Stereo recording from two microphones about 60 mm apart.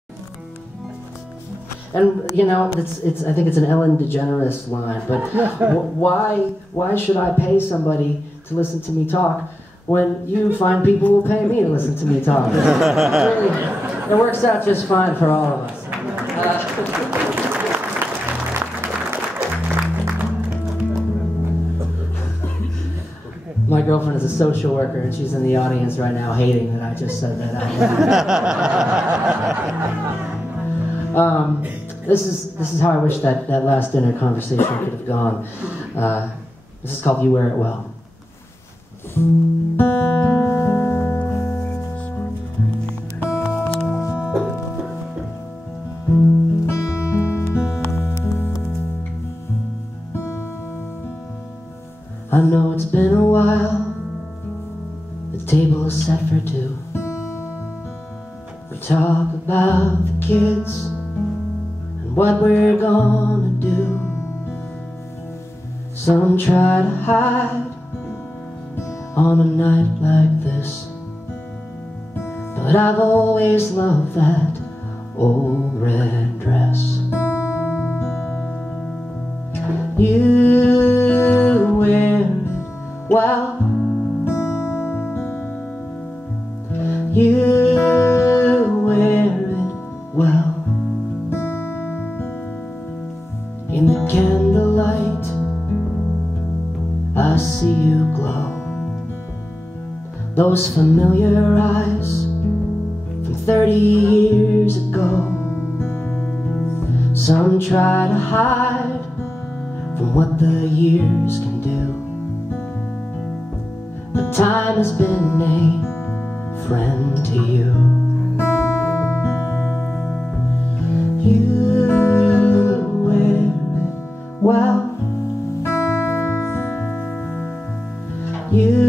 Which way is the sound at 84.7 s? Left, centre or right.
Left.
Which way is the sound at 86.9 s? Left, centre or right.
Left.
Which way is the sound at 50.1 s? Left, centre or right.
Left.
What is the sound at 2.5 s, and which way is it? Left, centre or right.
A woman's voice, left.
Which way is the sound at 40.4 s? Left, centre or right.
Left.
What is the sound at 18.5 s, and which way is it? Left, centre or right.
Music, right.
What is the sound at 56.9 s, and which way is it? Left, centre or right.
Guitar, left.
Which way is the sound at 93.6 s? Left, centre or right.
Left.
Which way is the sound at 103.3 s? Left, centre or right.
Left.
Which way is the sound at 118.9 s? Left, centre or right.
Left.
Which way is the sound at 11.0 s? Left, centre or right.
Left.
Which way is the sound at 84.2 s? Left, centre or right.
Left.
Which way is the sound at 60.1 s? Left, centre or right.
Left.